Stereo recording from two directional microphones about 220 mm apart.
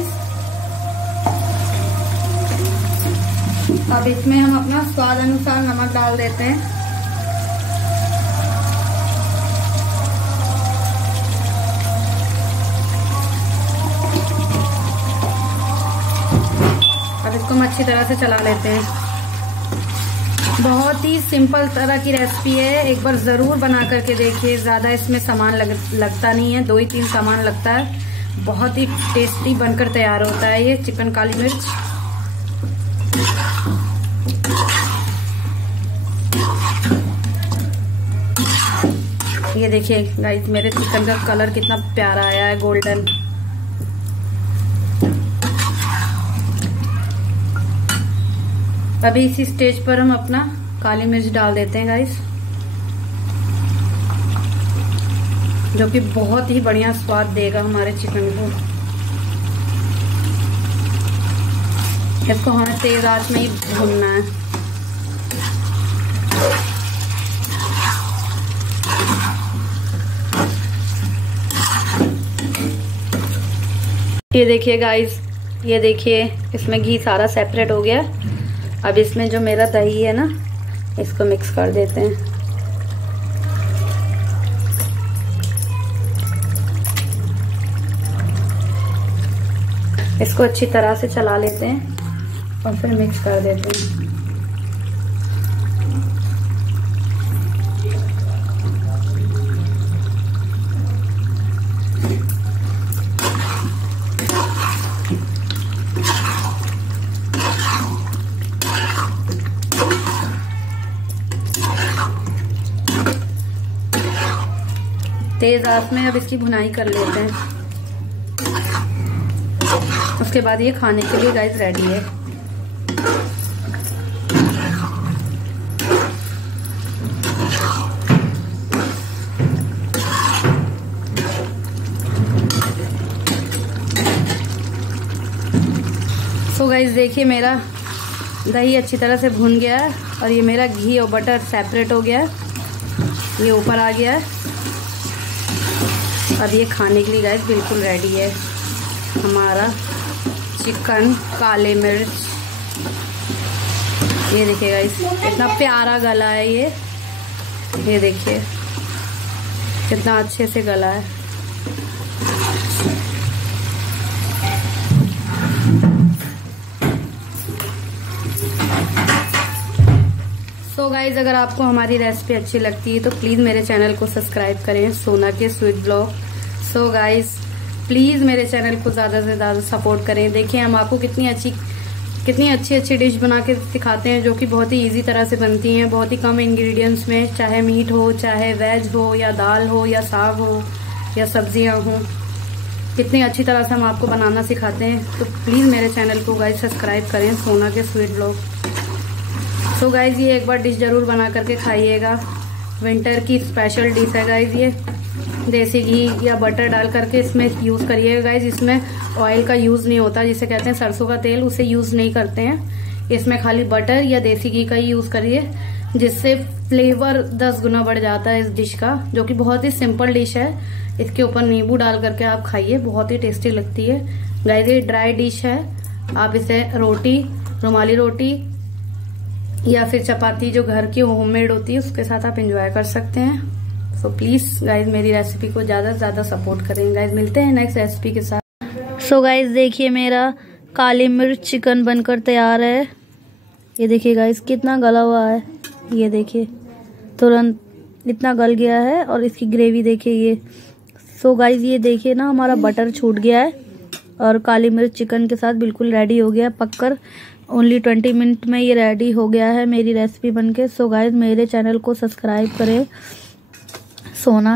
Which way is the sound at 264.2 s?
5° left (ahead or behind).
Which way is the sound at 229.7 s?
50° left (ahead or behind).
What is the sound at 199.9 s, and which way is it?
Speech, 50° left (ahead or behind).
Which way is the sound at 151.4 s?
50° left (ahead or behind).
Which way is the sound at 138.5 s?
50° left (ahead or behind).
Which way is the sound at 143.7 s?
50° left (ahead or behind).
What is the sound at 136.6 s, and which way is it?
Speech, 50° left (ahead or behind).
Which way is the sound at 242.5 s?
Centre (ahead or behind).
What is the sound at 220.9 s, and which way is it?
A woman's voice, 50° left (ahead or behind).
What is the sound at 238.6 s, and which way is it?
A woman's voice, centre (ahead or behind).